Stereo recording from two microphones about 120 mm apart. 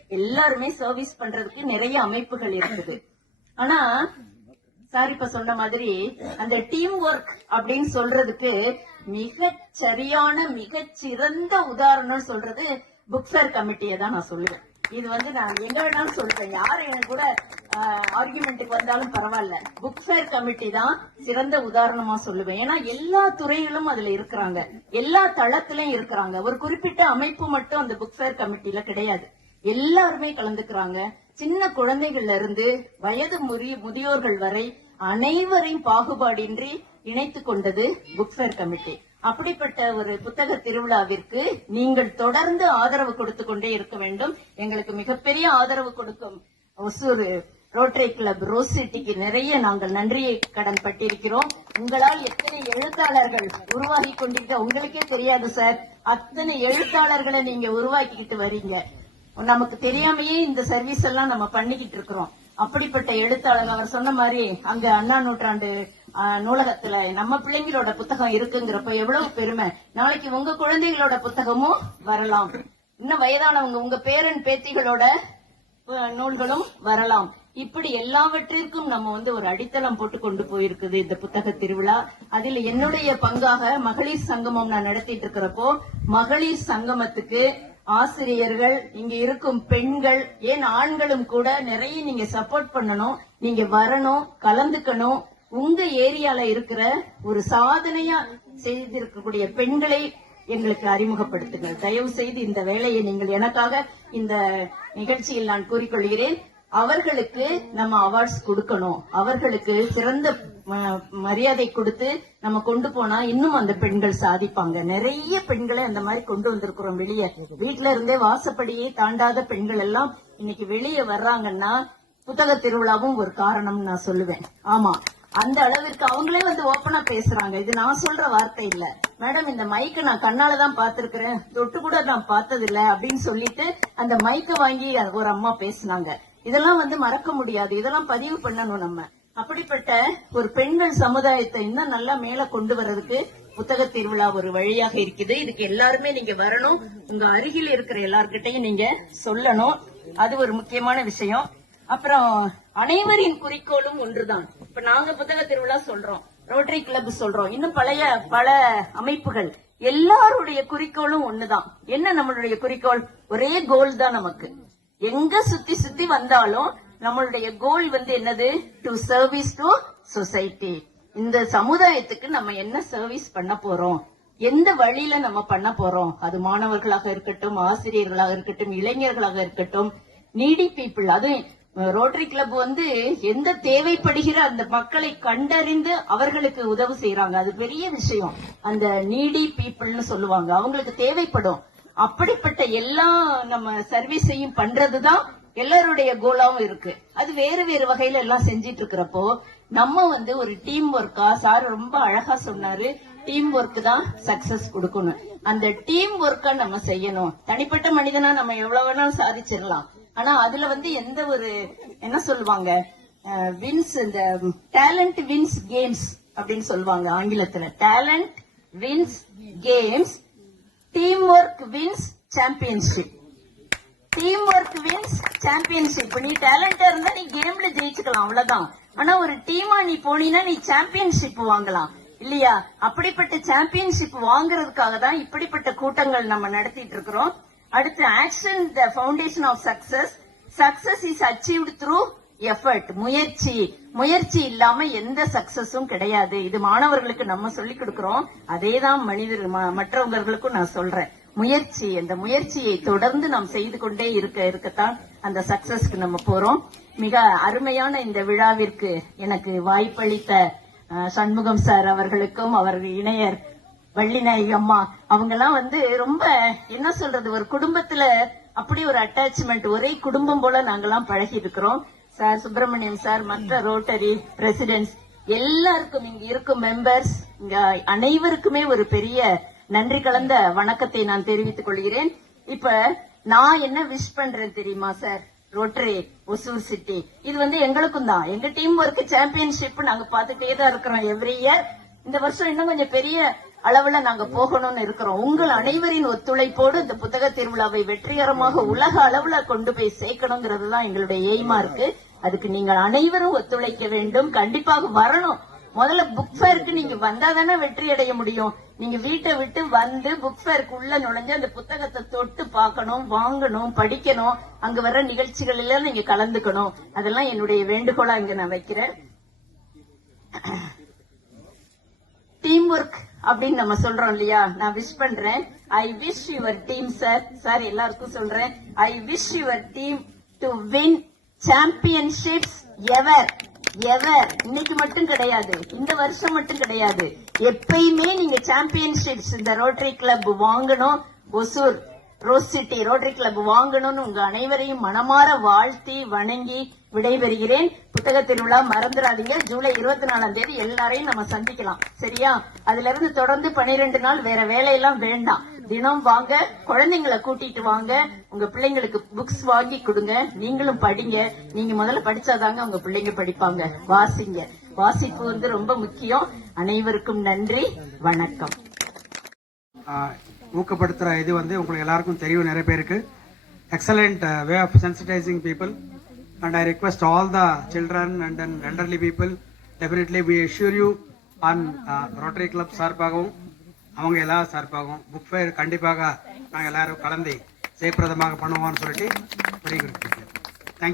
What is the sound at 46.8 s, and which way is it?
A woman's voice, 35° right (ahead or behind).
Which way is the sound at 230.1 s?
30° right (ahead or behind).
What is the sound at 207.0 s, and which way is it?
A woman's voice, 45° right (ahead or behind).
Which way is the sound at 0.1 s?
40° right (ahead or behind).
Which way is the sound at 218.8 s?
45° right (ahead or behind).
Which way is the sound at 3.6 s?
40° right (ahead or behind).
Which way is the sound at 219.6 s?
30° right (ahead or behind).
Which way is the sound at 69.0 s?
35° right (ahead or behind).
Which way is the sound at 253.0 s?
25° right (ahead or behind).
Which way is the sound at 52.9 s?
30° right (ahead or behind).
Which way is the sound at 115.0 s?
25° right (ahead or behind).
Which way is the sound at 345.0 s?
30° right (ahead or behind).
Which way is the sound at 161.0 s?
20° right (ahead or behind).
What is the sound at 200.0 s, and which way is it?
Speech, 50° right (ahead or behind).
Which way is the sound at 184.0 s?
40° right (ahead or behind).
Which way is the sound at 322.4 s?
25° right (ahead or behind).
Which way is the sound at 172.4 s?
40° right (ahead or behind).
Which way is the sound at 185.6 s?
55° right (ahead or behind).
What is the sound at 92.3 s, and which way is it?
Speech, 40° right (ahead or behind).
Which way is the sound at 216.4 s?
35° right (ahead or behind).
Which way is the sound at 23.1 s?
45° right (ahead or behind).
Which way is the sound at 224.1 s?
30° right (ahead or behind).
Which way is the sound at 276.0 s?
30° right (ahead or behind).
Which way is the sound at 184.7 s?
50° right (ahead or behind).